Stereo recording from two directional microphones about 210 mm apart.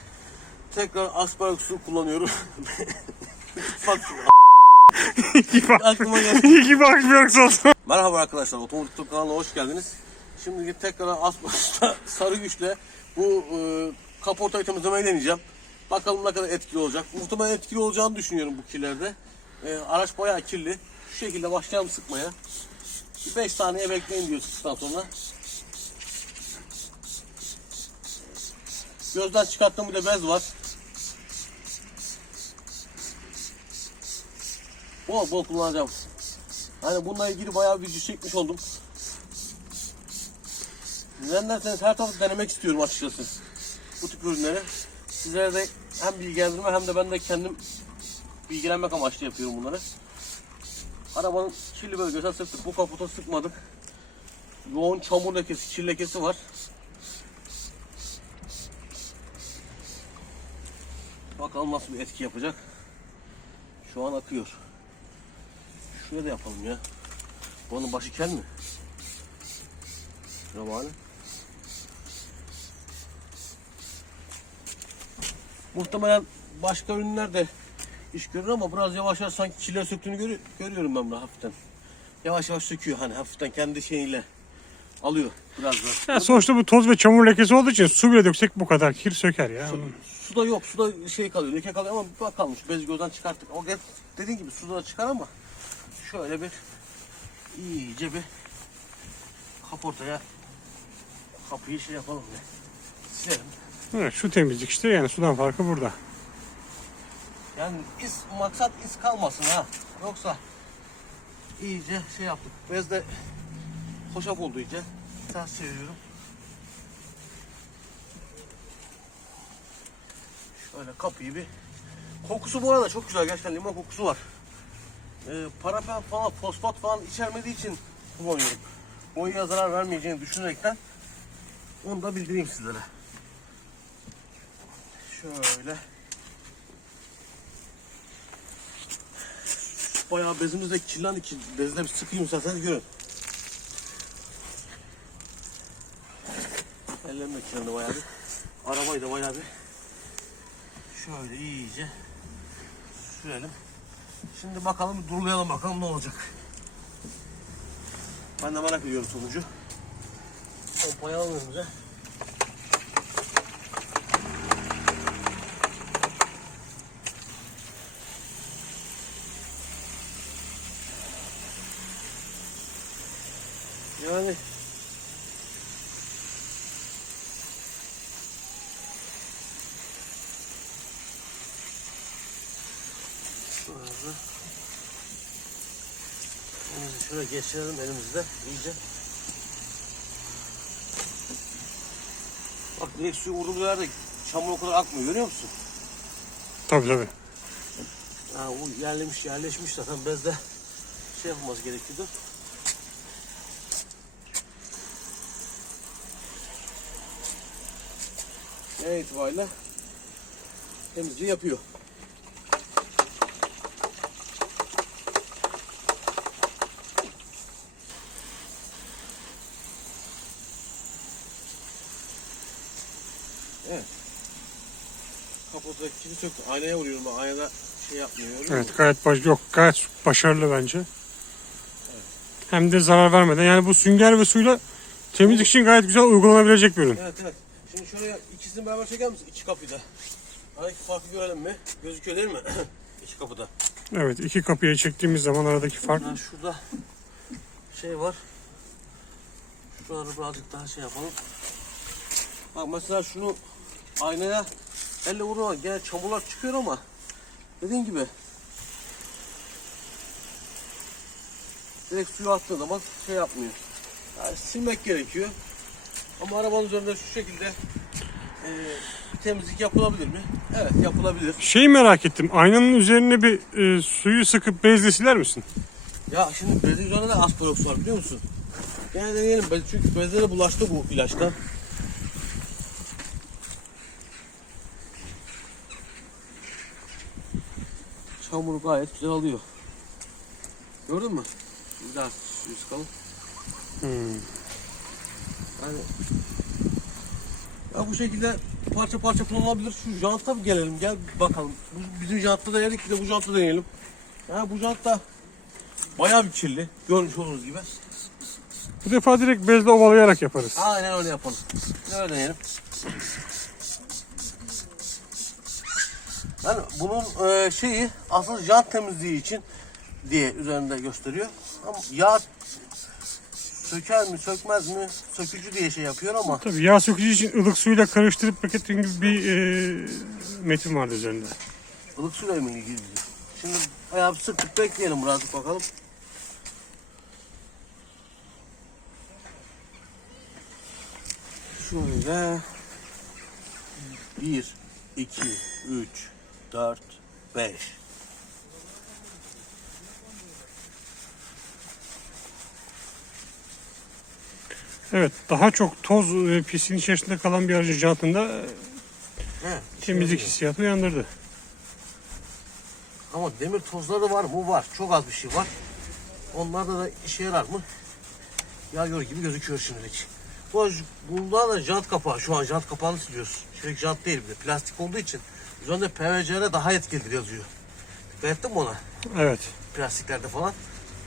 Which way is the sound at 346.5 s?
15° right (ahead or behind).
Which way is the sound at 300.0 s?
30° right (ahead or behind).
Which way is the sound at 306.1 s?
35° right (ahead or behind).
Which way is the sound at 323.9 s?
15° right (ahead or behind).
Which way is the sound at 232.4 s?
Centre (ahead or behind).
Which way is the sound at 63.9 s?
20° right (ahead or behind).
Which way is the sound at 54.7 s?
25° right (ahead or behind).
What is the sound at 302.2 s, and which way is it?
Speech, 60° right (ahead or behind).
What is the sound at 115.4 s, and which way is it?
Speech, 15° right (ahead or behind).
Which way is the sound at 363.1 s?
10° right (ahead or behind).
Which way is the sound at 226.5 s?
40° right (ahead or behind).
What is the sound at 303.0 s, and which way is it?
Speech, 35° right (ahead or behind).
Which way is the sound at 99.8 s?
5° right (ahead or behind).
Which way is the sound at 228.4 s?
Centre (ahead or behind).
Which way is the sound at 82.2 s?
35° right (ahead or behind).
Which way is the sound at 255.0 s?
10° right (ahead or behind).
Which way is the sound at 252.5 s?
30° right (ahead or behind).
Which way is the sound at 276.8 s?
45° right (ahead or behind).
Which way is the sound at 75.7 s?
30° right (ahead or behind).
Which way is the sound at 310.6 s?
10° right (ahead or behind).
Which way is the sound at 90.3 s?
25° right (ahead or behind).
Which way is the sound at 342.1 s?
20° right (ahead or behind).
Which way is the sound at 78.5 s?
30° right (ahead or behind).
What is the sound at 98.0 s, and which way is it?
Speech, 5° right (ahead or behind).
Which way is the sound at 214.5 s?
25° right (ahead or behind).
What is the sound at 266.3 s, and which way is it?
Speech, 50° right (ahead or behind).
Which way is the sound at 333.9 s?
15° right (ahead or behind).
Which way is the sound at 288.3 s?
20° right (ahead or behind).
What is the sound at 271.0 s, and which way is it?
Speech, 15° right (ahead or behind).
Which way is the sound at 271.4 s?
Centre (ahead or behind).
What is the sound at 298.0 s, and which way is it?
Speech, 45° right (ahead or behind).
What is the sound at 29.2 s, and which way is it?
Speech, 25° right (ahead or behind).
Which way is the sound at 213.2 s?
20° right (ahead or behind).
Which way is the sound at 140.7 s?
40° right (ahead or behind).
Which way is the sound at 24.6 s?
30° right (ahead or behind).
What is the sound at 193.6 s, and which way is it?
Speech, 10° right (ahead or behind).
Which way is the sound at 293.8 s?
5° right (ahead or behind).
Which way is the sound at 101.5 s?
15° right (ahead or behind).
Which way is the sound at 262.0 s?
15° right (ahead or behind).